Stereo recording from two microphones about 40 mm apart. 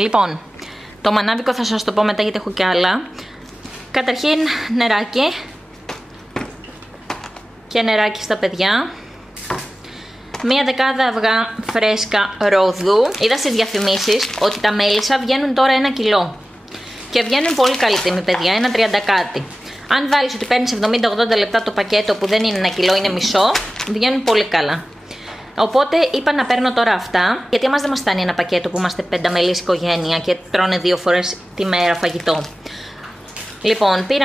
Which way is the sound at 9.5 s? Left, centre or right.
Centre.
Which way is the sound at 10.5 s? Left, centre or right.
Centre.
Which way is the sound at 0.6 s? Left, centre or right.
Centre.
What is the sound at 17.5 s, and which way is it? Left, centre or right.
Speech, centre.